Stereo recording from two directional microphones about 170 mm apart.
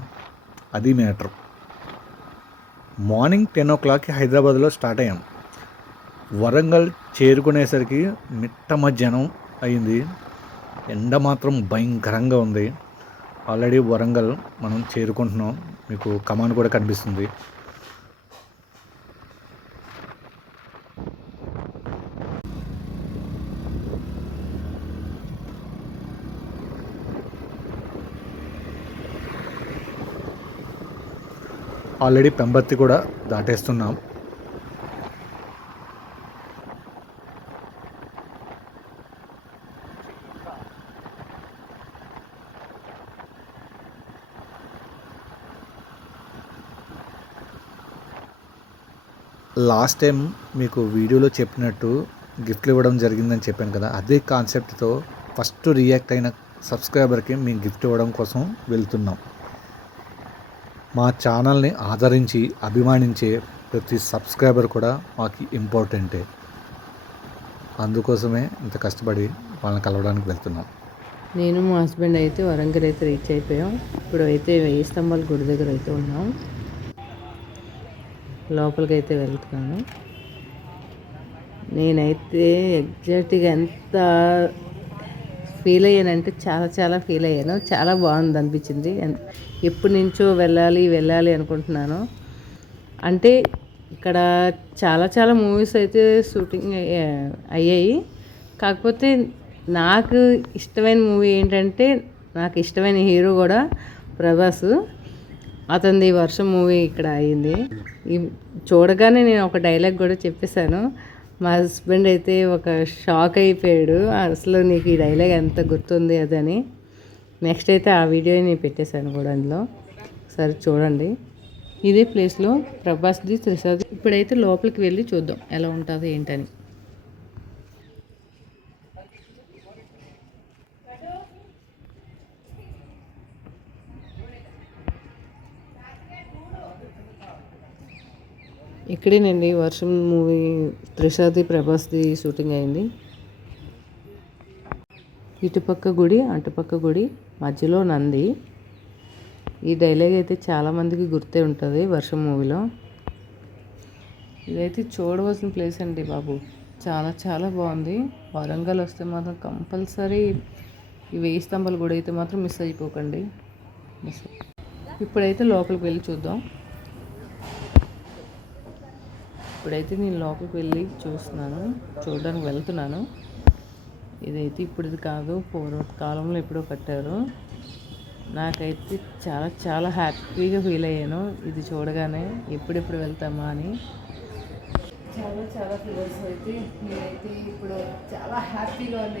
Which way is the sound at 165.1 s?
10° left (ahead or behind).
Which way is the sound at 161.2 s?
20° left (ahead or behind).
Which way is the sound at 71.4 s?
25° left (ahead or behind).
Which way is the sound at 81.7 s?
15° left (ahead or behind).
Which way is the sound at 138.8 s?
35° left (ahead or behind).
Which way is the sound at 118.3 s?
15° left (ahead or behind).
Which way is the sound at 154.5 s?
15° left (ahead or behind).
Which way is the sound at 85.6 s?
10° left (ahead or behind).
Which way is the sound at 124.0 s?
45° left (ahead or behind).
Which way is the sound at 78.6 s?
15° left (ahead or behind).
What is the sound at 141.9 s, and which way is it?
A woman's voice, 15° left (ahead or behind).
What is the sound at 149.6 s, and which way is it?
A woman's voice, 15° left (ahead or behind).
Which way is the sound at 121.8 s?
35° left (ahead or behind).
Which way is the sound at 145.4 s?
20° left (ahead or behind).